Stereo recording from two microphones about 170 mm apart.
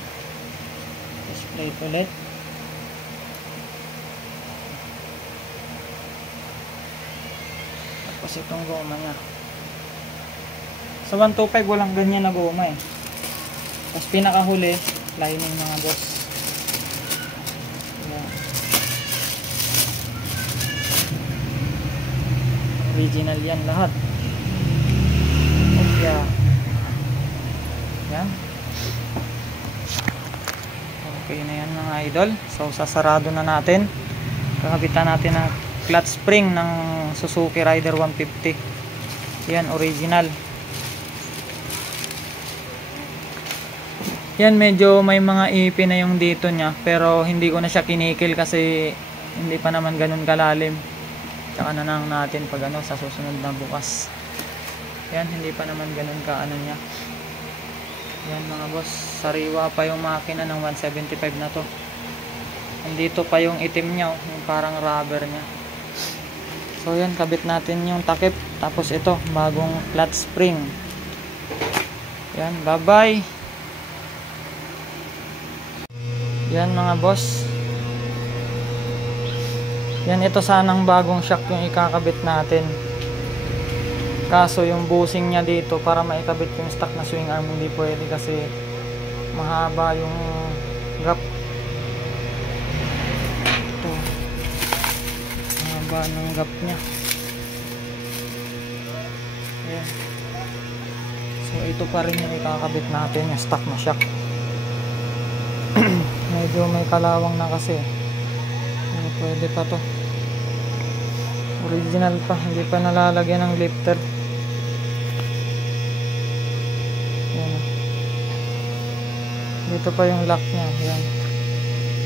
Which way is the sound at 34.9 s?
5° right (ahead or behind).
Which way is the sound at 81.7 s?
5° right (ahead or behind).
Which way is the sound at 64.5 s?
15° right (ahead or behind).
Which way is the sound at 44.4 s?
10° left (ahead or behind).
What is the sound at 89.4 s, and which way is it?
Music, 5° left (ahead or behind).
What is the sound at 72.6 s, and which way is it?
Speech, centre (ahead or behind).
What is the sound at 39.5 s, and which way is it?
Speech, centre (ahead or behind).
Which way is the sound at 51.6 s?
Centre (ahead or behind).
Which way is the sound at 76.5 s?
Centre (ahead or behind).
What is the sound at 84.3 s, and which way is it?
Speech, centre (ahead or behind).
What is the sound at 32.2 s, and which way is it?
Speech, centre (ahead or behind).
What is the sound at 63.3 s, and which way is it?
Speech, 5° right (ahead or behind).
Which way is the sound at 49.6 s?
10° left (ahead or behind).